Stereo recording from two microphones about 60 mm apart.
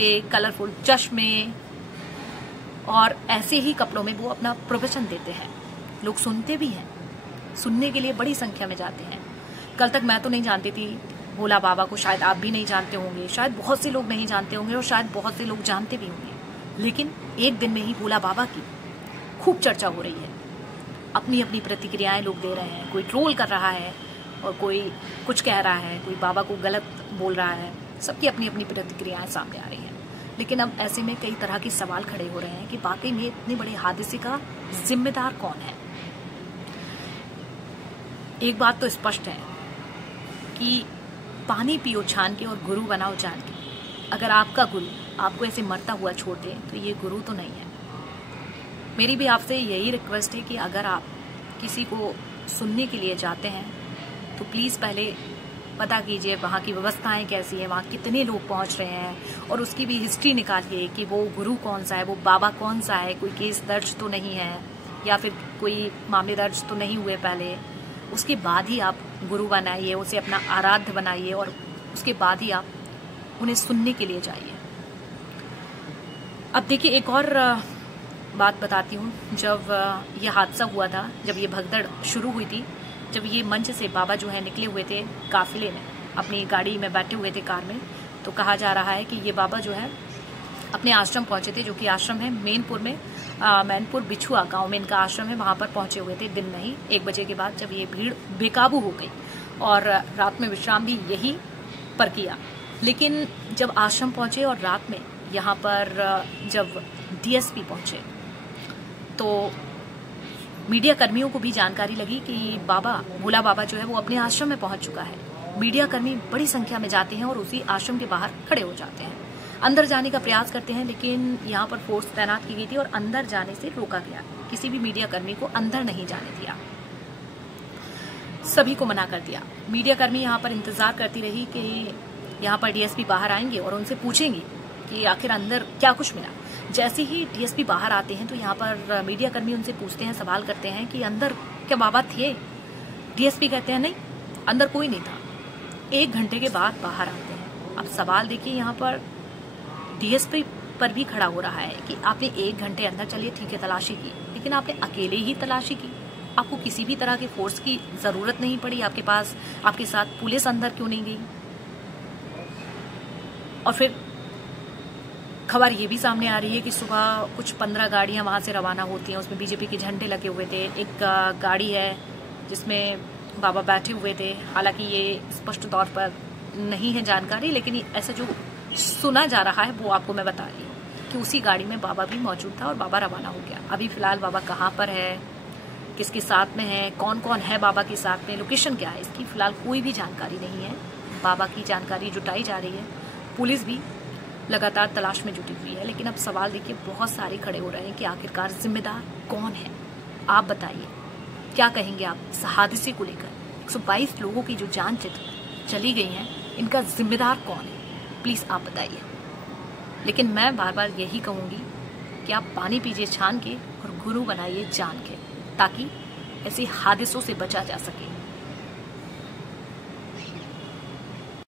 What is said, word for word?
Colourful चश्मे और ऐसे ही कपड़ों में वो अपना प्रवचन देते हैं। लोग सुनते भी हैं, सुनने के लिए बड़ी संख्या में जाते हैं। कल तक मैं तो नहीं जानती थी भोला बाबा को, शायद आप भी नहीं जानते होंगे, शायद बहुत से लोग नहीं जानते होंगे और शायद बहुत से लोग जानते भी होंगे। लेकिन एक दिन में ही भोला बाबा की खूब चर्चा हो रही है, अपनी अपनी प्रतिक्रियाएं लोग दे रहे हैं। कोई ट्रोल कर रहा है और कोई कुछ कह रहा है, कोई बाबा को गलत बोल रहा है, सबकी अपनी अपनी प्रतिक्रियाएं सामने आ रही हैं। लेकिन अब ऐसे में कई तरह के सवाल खड़े हो रहे हैं कि वाकई में इतने बड़े हादसे का जिम्मेदार कौन है। एक बात तो स्पष्ट है कि पानी पियो छान के और गुरु बनाओ जान के। अगर आपका गुरु आपको ऐसे मरता हुआ छोड़ दे तो ये गुरु तो नहीं है। मेरी भी आपसे यही रिक्वेस्ट है कि अगर आप किसी को सुनने के लिए जाते हैं तो प्लीज़ पहले पता कीजिए वहाँ की व्यवस्थाएं कैसी है, वहाँ कितने लोग पहुँच रहे हैं और उसकी भी हिस्ट्री निकालिए कि वो गुरु कौन सा है, वो बाबा कौन सा है, कोई केस दर्ज तो नहीं है या फिर कोई मामले दर्ज तो नहीं हुए पहले। उसके बाद ही आप गुरु बनाइए, उसे अपना आराध्य बनाइए और उसके बाद ही आप उन्हें सुनने के लिए जाइए। अब देखिए एक और बात बताती हूँ। जब ये हादसा हुआ था, जब ये भगदड़ शुरू हुई थी, जब ये मंच से बाबा जो है निकले हुए थे काफिले में, अपनी गाड़ी में बैठे हुए थे कार में, तो कहा जा रहा है कि ये बाबा जो है अपने आश्रम पहुंचे थे, जो कि आश्रम है मैनपुर में, मैनपुर बिछुआ गांव में इनका आश्रम है। वहां पर पहुंचे हुए थे दिन में ही एक बजे के बाद, जब ये भीड़ बेकाबू हो गई और रात में विश्राम भी यही पर किया। लेकिन जब आश्रम पहुंचे और रात में यहाँ पर जब डीएसपी पहुंचे तो मीडिया कर्मियों को भी जानकारी लगी कि बाबा भोला बाबा जो है वो अपने आश्रम में पहुंच चुका है। मीडिया कर्मी बड़ी संख्या में जाते हैं और उसी आश्रम के बाहर खड़े हो जाते हैं, अंदर जाने का प्रयास करते हैं, लेकिन यहाँ पर फोर्स तैनात की गई थी और अंदर जाने से रोका गया। किसी भी मीडिया कर्मी को अंदर नहीं जाने दिया, सभी को मना कर दिया। मीडिया कर्मी यहाँ पर इंतजार करती रही कि यहाँ पर डीएसपी बाहर आएंगे और उनसे पूछेंगे कि आखिर अंदर क्या कुछ मिला। जैसे ही डीएसपी बाहर आते हैं तो यहाँ पर मीडिया कर्मी उनसे पूछते हैं, सवाल करते हैं कि अंदर क्या बाबा थे। डीएसपी कहते हैं नहीं, अंदर कोई नहीं था। एक घंटे के बाद बाहर आते हैं। अब सवाल देखिए यहाँ पर डीएसपी पर भी खड़ा हो रहा है कि आपने एक घंटे अंदर, चलिए ठीक है तलाशी की, लेकिन आपने अकेले ही तलाशी की, आपको किसी भी तरह के फोर्स की जरूरत नहीं पड़ी, आपके पास आपके साथ पुलिस अंदर क्यों नहीं गई। और फिर खबर ये भी सामने आ रही है कि सुबह कुछ पंद्रह गाड़ियां वहां से रवाना होती हैं, उसमें बीजेपी के झंडे लगे हुए थे। एक गाड़ी है जिसमें बाबा बैठे हुए थे, हालांकि ये स्पष्ट तौर पर नहीं है जानकारी, लेकिन ऐसा जो सुना जा रहा है वो आपको मैं बता रही हूँ कि उसी गाड़ी में बाबा भी मौजूद था और बाबा रवाना हो गया। अभी फिलहाल बाबा कहाँ पर है, किसके साथ में है, कौन कौन है बाबा के साथ में, लोकेशन क्या है, इसकी फिलहाल कोई भी जानकारी नहीं है। बाबा की जानकारी जुटाई जा रही है, पुलिस भी लगातार तलाश में जुटी हुई है। लेकिन अब सवाल देखिए बहुत सारे खड़े हो रहे हैं कि आखिरकार जिम्मेदार कौन है। आप बताइए क्या कहेंगे आप इस हादसे को लेकर। एक सौ बाईस लोगों की जो जान चली गई है, इनका जिम्मेदार कौन है, प्लीज आप बताइए। लेकिन मैं बार बार यही कहूंगी कि आप पानी पीजिए छान के और गुरु बनाइए जान के, ताकि ऐसे हादसों से बचा जा सके।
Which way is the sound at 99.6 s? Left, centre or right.
Left.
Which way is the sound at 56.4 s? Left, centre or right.
Left.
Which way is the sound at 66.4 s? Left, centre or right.
Left.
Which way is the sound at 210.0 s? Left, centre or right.
Left.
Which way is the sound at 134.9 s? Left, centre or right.
Left.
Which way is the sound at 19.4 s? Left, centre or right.
Left.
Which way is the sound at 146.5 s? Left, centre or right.
Left.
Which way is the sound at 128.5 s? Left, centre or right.
Left.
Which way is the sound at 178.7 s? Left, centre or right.
Left.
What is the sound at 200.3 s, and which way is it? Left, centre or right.
A woman's voice, left.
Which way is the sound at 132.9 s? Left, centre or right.
Left.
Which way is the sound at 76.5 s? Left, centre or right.
Left.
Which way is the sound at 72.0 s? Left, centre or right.
Left.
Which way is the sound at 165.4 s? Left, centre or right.
Left.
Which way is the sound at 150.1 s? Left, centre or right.
Left.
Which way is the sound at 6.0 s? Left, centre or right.
Left.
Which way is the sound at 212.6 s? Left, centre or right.
Left.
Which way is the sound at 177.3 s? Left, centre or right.
Left.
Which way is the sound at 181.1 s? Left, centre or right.
Left.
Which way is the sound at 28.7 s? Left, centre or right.
Left.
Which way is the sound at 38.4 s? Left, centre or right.
Left.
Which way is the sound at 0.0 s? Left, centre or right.
Left.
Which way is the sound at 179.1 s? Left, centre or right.
Left.